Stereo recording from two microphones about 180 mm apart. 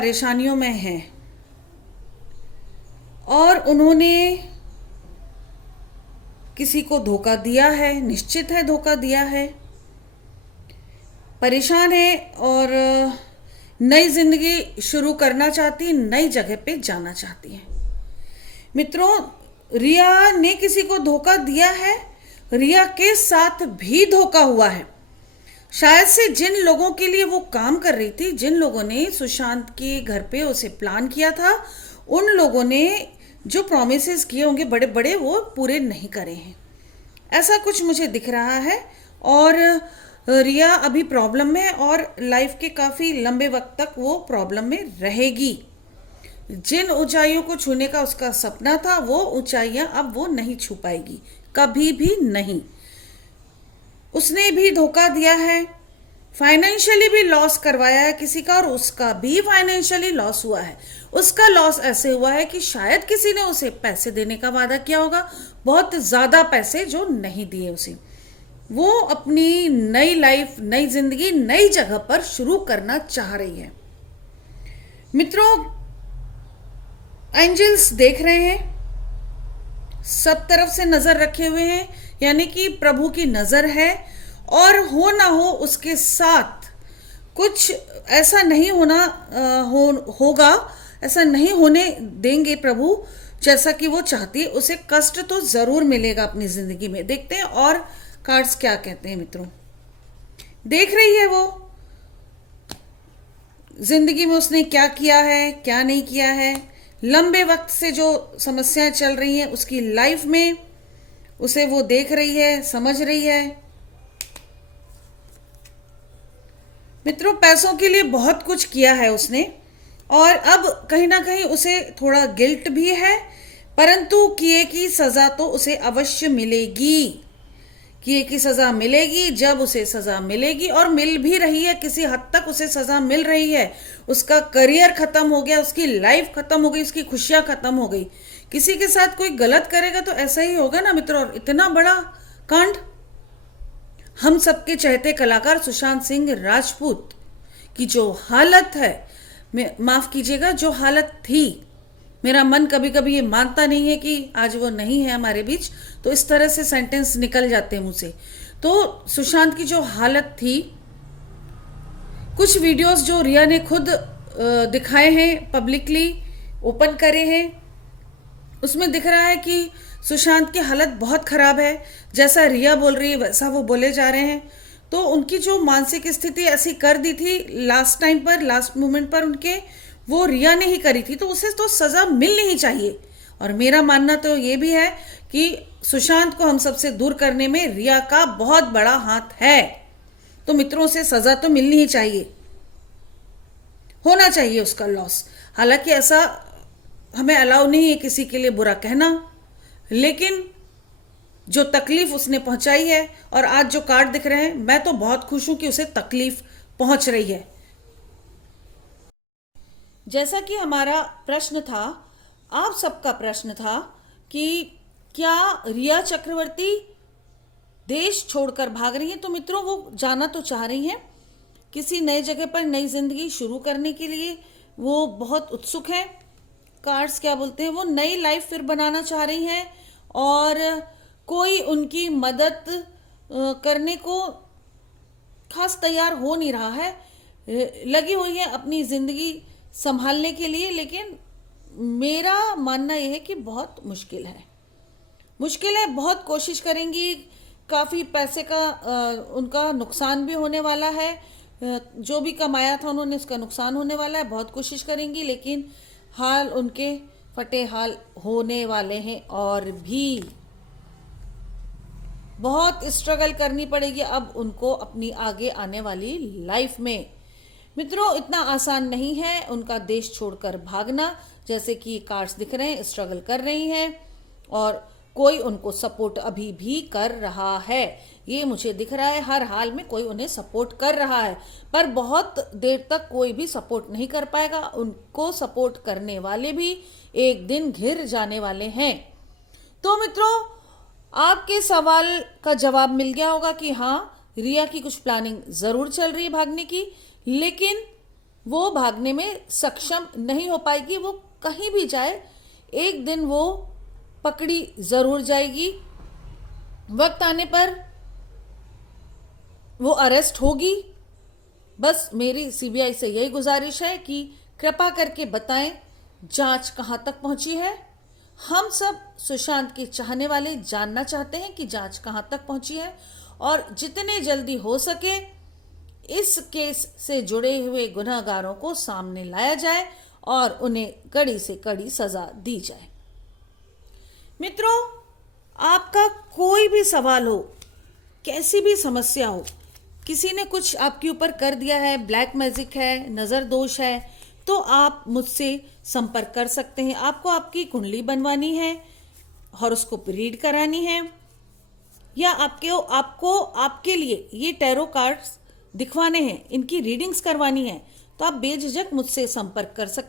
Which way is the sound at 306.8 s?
25° left (ahead or behind).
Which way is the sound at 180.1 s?
60° left (ahead or behind).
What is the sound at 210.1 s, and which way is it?
A woman's voice, 30° left (ahead or behind).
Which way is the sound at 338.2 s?
35° left (ahead or behind).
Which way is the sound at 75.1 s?
65° left (ahead or behind).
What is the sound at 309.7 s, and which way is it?
A woman's voice, 25° left (ahead or behind).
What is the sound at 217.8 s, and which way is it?
A woman's voice, 30° left (ahead or behind).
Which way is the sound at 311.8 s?
25° left (ahead or behind).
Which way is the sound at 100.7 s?
60° left (ahead or behind).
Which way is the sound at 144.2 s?
55° left (ahead or behind).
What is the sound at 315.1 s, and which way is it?
A woman's voice, 25° left (ahead or behind).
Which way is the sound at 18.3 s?
65° left (ahead or behind).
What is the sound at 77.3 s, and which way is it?
Speech, 65° left (ahead or behind).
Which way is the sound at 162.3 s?
55° left (ahead or behind).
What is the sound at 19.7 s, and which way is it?
Speech, 60° left (ahead or behind).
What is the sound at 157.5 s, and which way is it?
Speech, 55° left (ahead or behind).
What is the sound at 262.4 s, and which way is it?
A woman's voice, 30° left (ahead or behind).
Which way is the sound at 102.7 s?
5° right (ahead or behind).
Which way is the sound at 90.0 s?
65° left (ahead or behind).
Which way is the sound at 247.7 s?
30° left (ahead or behind).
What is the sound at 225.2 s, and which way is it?
A woman's voice, 35° left (ahead or behind).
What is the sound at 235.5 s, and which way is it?
A woman's voice, 35° left (ahead or behind).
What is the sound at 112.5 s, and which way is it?
A woman's voice, 60° left (ahead or behind).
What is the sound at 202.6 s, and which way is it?
A woman's voice, 55° left (ahead or behind).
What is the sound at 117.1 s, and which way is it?
A woman's voice, 65° left (ahead or behind).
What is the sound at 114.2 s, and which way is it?
Finger snapping, 15° left (ahead or behind).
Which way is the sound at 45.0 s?
65° left (ahead or behind).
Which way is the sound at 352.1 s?
35° left (ahead or behind).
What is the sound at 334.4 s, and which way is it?
A woman's voice, 35° left (ahead or behind).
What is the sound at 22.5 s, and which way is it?
A woman's voice, 65° left (ahead or behind).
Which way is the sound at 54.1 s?
60° left (ahead or behind).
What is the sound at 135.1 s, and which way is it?
A woman's voice, 55° left (ahead or behind).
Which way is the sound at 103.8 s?
60° left (ahead or behind).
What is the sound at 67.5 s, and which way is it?
Speech, 60° left (ahead or behind).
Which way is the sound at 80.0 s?
60° left (ahead or behind).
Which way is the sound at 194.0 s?
60° left (ahead or behind).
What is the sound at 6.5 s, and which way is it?
Speech, 65° left (ahead or behind).